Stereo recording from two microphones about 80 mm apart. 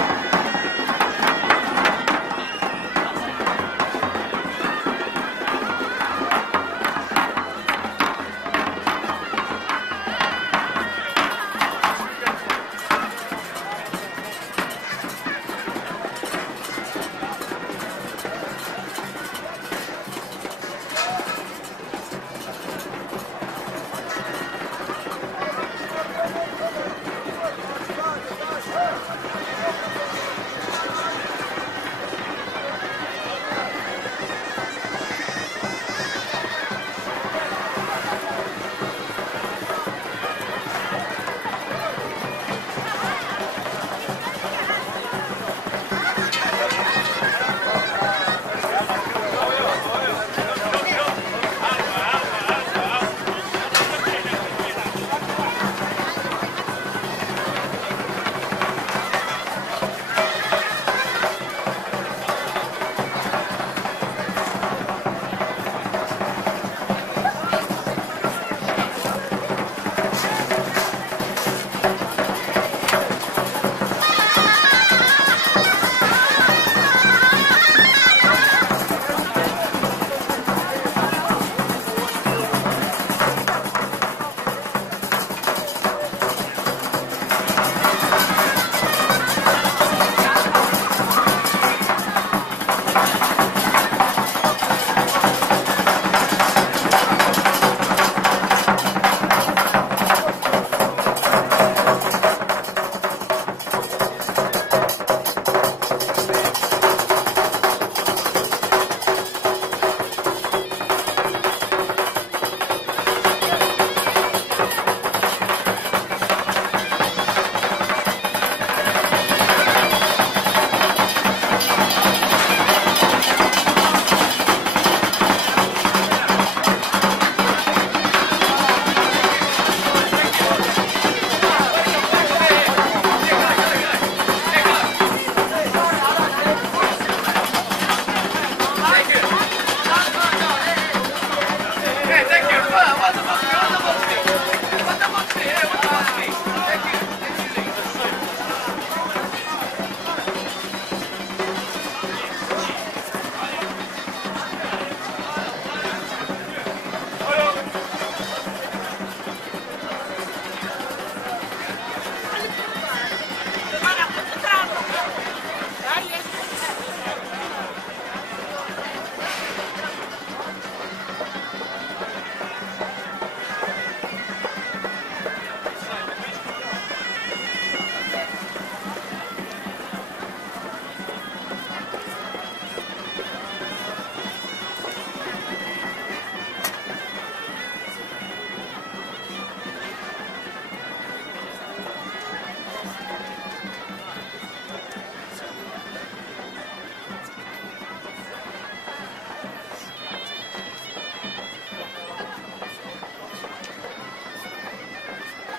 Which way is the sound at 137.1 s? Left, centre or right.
Centre.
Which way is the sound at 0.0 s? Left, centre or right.
Right.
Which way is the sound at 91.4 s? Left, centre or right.
Left.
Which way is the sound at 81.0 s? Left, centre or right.
Left.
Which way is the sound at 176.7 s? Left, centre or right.
Right.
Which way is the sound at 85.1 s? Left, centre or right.
Left.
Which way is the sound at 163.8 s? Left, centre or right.
Centre.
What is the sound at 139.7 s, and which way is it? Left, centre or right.
Music, centre.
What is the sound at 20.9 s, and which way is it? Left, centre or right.
Music, left.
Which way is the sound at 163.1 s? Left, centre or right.
Right.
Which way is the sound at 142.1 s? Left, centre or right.
Centre.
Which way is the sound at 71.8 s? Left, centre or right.
Left.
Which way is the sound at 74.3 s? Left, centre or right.
Right.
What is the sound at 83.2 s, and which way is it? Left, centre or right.
Music, left.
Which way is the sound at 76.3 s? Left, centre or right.
Right.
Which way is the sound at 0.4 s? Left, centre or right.
Right.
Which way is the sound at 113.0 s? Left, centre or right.
Right.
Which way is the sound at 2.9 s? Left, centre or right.
Right.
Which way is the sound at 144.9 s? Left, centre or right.
Centre.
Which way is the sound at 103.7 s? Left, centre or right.
Right.